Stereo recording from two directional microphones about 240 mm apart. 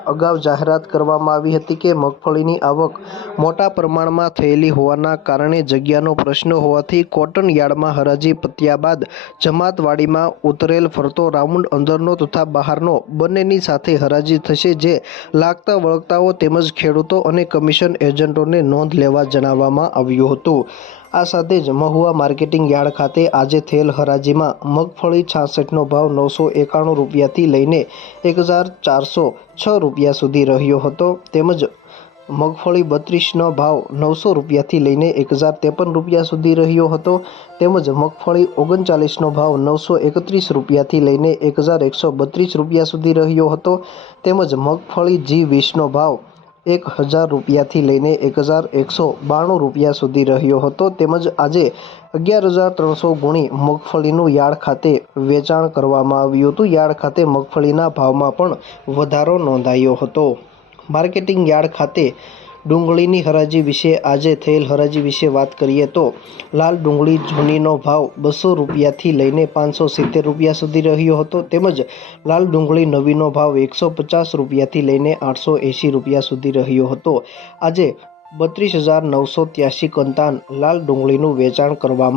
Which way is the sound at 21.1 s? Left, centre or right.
Left.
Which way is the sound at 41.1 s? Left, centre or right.
Left.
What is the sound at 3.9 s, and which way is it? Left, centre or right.
A man's voice, left.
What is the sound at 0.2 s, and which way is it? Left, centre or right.
A man's voice, centre.